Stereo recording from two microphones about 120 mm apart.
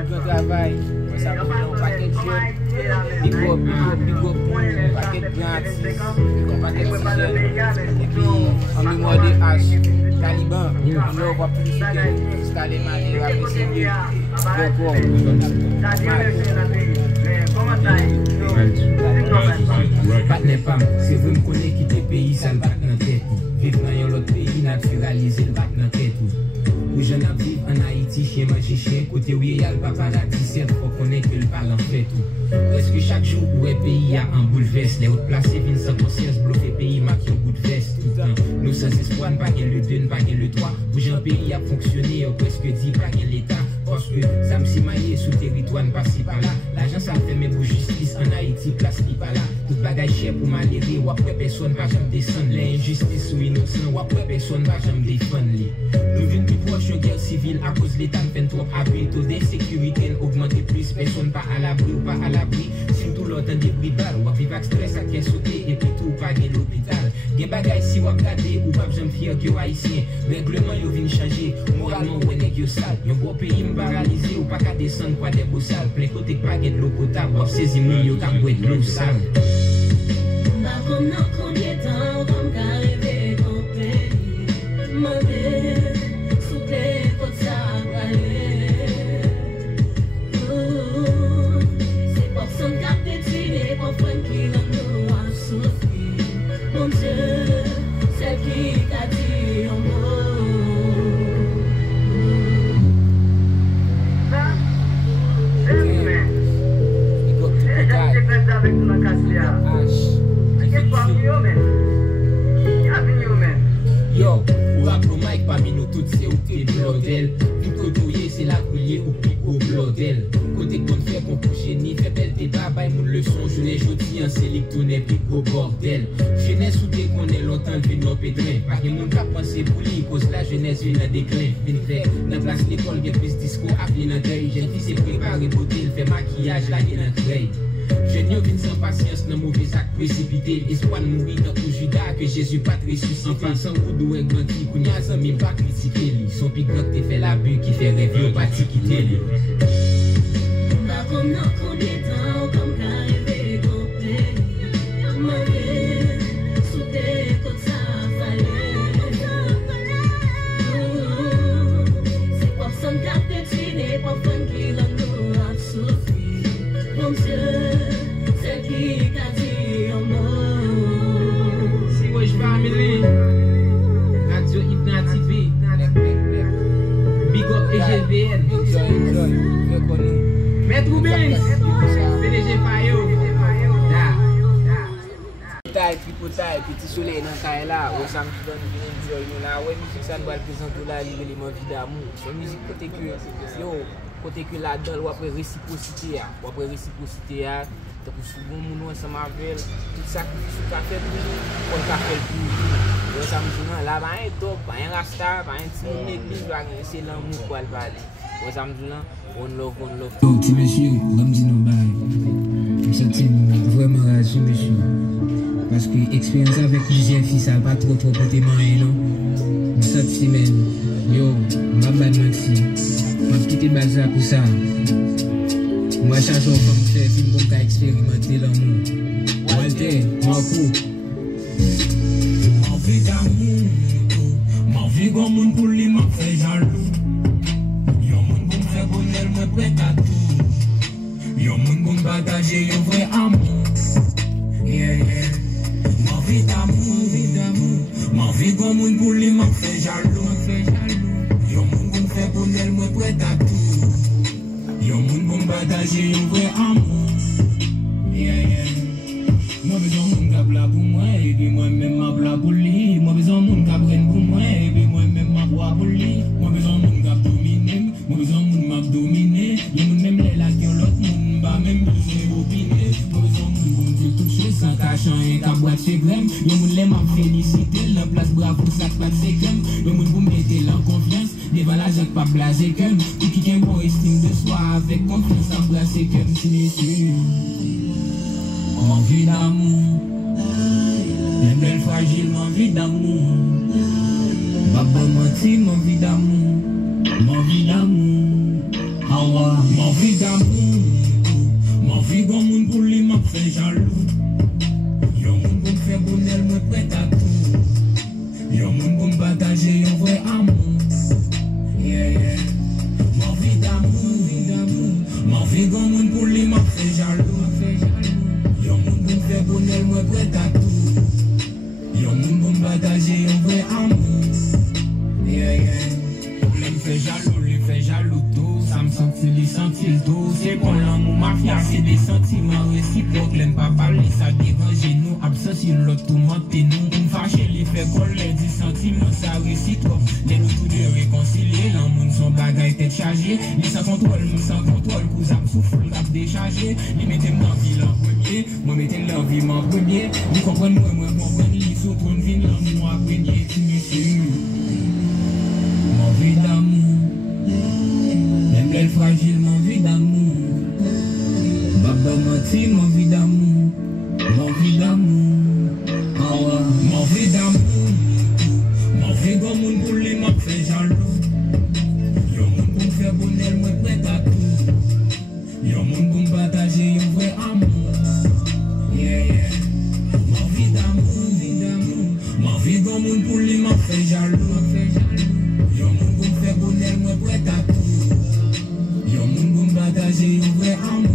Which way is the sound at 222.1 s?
45° left (ahead or behind).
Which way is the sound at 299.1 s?
55° left (ahead or behind).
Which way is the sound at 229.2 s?
40° left (ahead or behind).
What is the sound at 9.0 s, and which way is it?
Speech, 30° left (ahead or behind).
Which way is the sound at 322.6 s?
40° left (ahead or behind).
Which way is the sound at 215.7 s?
35° left (ahead or behind).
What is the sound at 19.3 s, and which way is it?
Speech, 15° left (ahead or behind).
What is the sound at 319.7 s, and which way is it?
Music, 40° left (ahead or behind).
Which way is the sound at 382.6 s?
40° left (ahead or behind).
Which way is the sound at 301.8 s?
40° left (ahead or behind).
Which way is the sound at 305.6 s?
40° left (ahead or behind).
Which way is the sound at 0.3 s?
15° left (ahead or behind).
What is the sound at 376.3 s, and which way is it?
Music, 40° left (ahead or behind).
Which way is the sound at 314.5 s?
35° left (ahead or behind).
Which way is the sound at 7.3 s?
15° left (ahead or behind).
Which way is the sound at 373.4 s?
40° left (ahead or behind).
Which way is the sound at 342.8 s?
Centre (ahead or behind).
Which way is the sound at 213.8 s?
35° left (ahead or behind).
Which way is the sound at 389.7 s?
35° left (ahead or behind).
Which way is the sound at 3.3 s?
15° left (ahead or behind).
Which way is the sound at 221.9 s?
25° left (ahead or behind).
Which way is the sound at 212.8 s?
75° left (ahead or behind).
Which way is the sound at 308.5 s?
30° left (ahead or behind).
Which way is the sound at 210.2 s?
60° left (ahead or behind).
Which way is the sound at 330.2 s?
Centre (ahead or behind).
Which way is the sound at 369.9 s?
40° left (ahead or behind).